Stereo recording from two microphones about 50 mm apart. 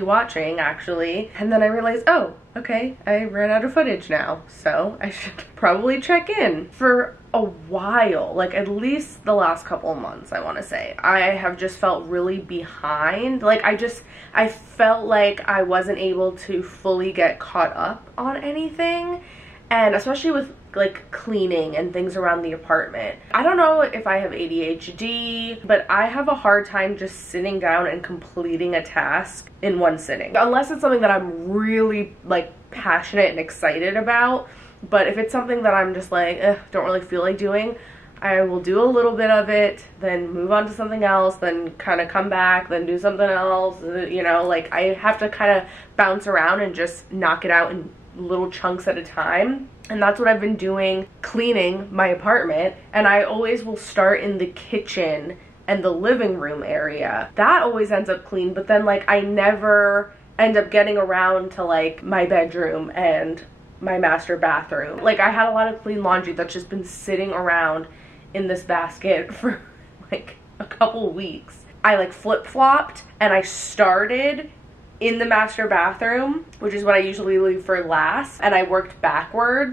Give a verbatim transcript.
watching actually, and then I realized, oh, okay, I ran out of footage now, so I should probably check in. For a while, like at least the last couple of months, I want to say, I have just felt really behind. Like I just, I felt like I wasn't able to fully get caught up on anything, and especially with like cleaning and things around the apartment. I don't know if I have A D H D, but I have a hard time just sitting down and completing a task in one sitting, unless it's something that I'm really like passionate and excited about. But if it's something that I'm just like, eh, don't really feel like doing, I will do a little bit of it, then move on to something else, then kind of come back, then do something else, you know, like I have to kind of bounce around and just knock it out in little chunks at a time. And that's what I've been doing cleaning my apartment. And I always will start in the kitchen and the living room area. That always ends up clean, but then like I never end up getting around to like my bedroom and my master bathroom. Like I had a lot of clean laundry that's just been sitting around in this basket for like a couple weeks. I like flip-flopped and I started in the master bathroom, which is what I usually leave for last, and I worked backwards.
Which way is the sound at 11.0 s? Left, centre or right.
Centre.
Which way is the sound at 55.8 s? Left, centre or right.
Left.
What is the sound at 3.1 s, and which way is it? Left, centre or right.
Speech, centre.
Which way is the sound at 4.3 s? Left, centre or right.
Left.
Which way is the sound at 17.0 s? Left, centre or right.
Centre.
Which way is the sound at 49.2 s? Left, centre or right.
Centre.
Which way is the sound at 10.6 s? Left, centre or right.
Centre.